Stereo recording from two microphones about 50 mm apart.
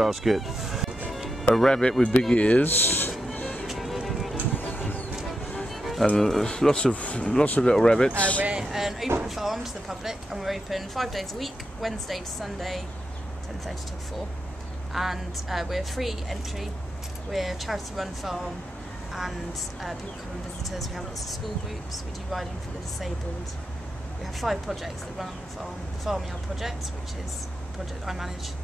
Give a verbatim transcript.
basket. A rabbit with big ears. And lots of lots of little rabbits. Uh, we're an open farm to the public, and we're open five days a week, Wednesday to Sunday, ten thirty till four. And uh, we're free entry. We're a charity-run farm, and uh, people come and visit us. We have lots of school groups. We do riding for the disabled. We have five projects that run on the farm. The Farmyard project, which is a project I manage.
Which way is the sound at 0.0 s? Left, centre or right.
Centre.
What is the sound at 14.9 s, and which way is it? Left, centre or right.
A woman's voice, centre.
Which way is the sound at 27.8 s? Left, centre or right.
Centre.